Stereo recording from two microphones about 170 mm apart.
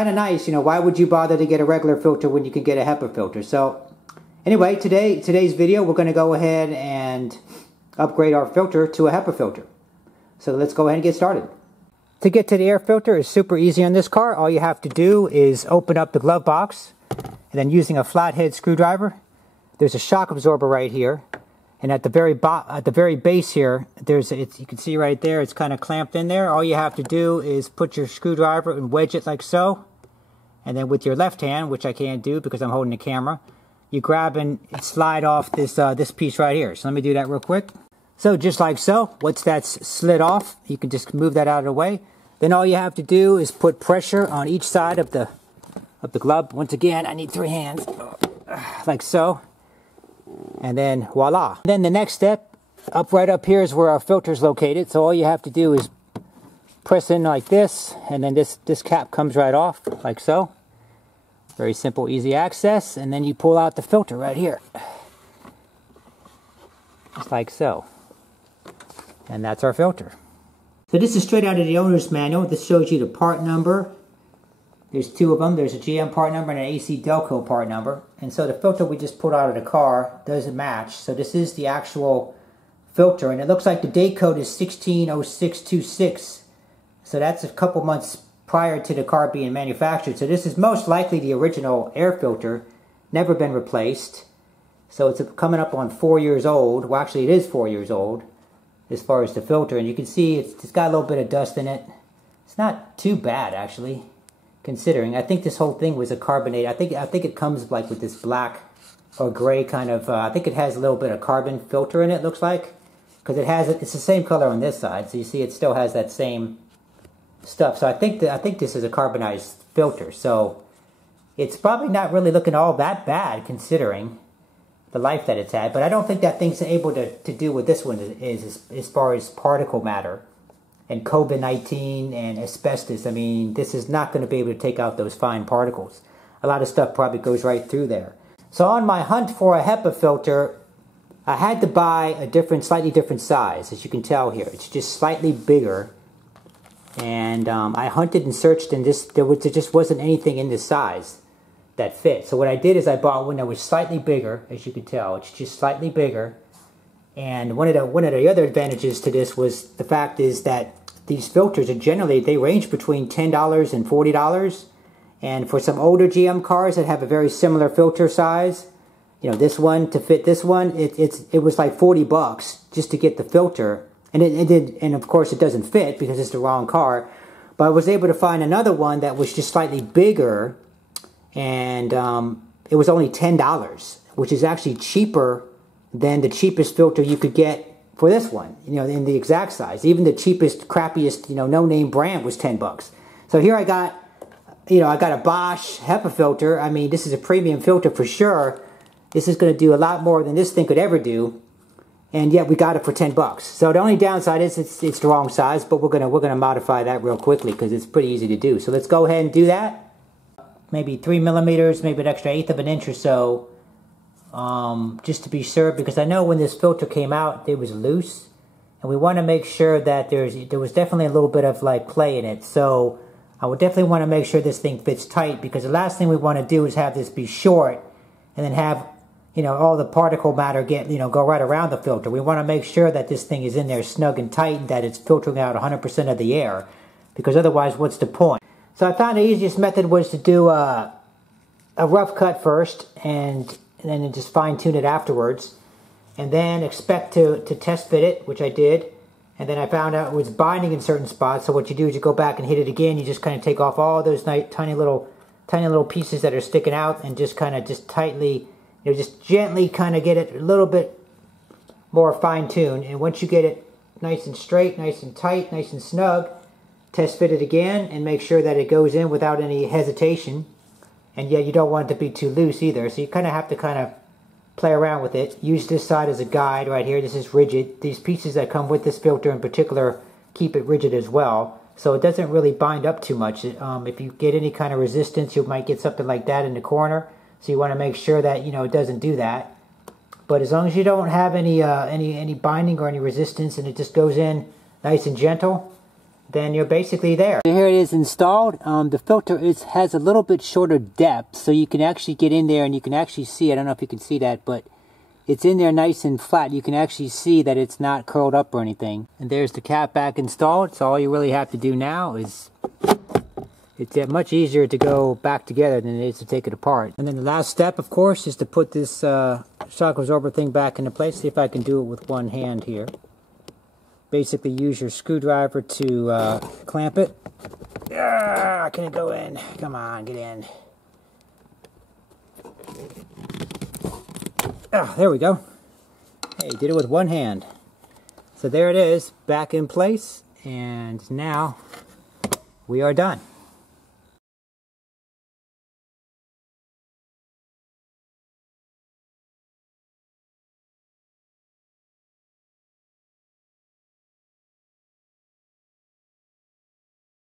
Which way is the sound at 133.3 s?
5° right (ahead or behind).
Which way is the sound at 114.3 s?
20° right (ahead or behind).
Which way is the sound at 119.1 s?
20° right (ahead or behind).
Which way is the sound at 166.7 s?
20° right (ahead or behind).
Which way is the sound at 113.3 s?
15° right (ahead or behind).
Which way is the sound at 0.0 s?
Centre (ahead or behind).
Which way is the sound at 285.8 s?
Centre (ahead or behind).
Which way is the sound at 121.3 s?
10° right (ahead or behind).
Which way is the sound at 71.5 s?
Centre (ahead or behind).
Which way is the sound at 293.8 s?
10° right (ahead or behind).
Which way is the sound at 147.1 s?
15° right (ahead or behind).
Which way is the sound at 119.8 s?
Centre (ahead or behind).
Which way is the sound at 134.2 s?
15° right (ahead or behind).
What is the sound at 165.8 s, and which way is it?
Speech, 20° right (ahead or behind).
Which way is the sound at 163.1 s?
15° right (ahead or behind).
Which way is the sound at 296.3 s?
Centre (ahead or behind).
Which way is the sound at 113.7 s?
Centre (ahead or behind).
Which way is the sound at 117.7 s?
20° right (ahead or behind).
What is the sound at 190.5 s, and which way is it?
Speech, 20° right (ahead or behind).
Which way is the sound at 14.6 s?
5° right (ahead or behind).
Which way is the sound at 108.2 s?
15° right (ahead or behind).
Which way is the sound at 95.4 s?
5° right (ahead or behind).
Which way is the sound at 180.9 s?
20° right (ahead or behind).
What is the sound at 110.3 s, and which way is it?
Speech, 20° right (ahead or behind).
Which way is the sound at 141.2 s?
15° right (ahead or behind).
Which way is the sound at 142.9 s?
20° right (ahead or behind).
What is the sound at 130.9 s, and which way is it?
A woman's voice, 20° right (ahead or behind).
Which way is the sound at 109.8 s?
Centre (ahead or behind).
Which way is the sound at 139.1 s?
Centre (ahead or behind).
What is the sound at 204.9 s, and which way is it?
Speech, 20° right (ahead or behind).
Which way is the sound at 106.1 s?
15° right (ahead or behind).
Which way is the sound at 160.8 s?
20° right (ahead or behind).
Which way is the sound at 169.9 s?
20° right (ahead or behind).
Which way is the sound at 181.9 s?
20° right (ahead or behind).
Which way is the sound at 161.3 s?
20° right (ahead or behind).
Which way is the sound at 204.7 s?
Centre (ahead or behind).